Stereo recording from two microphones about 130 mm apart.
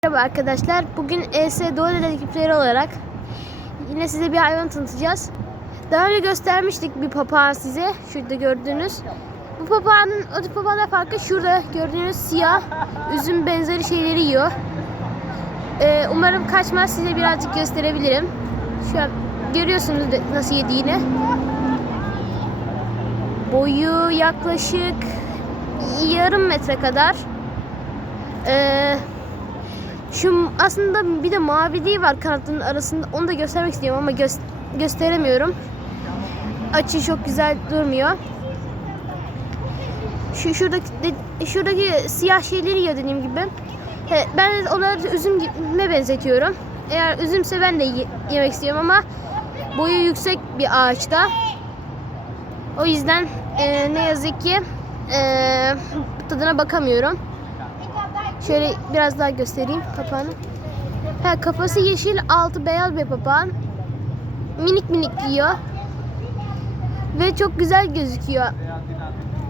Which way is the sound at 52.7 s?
20° right (ahead or behind).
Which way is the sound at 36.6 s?
20° right (ahead or behind).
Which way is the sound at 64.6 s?
30° right (ahead or behind).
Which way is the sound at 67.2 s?
25° right (ahead or behind).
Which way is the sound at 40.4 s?
20° right (ahead or behind).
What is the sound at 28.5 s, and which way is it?
A woman's voice, 20° right (ahead or behind).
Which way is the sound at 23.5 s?
20° right (ahead or behind).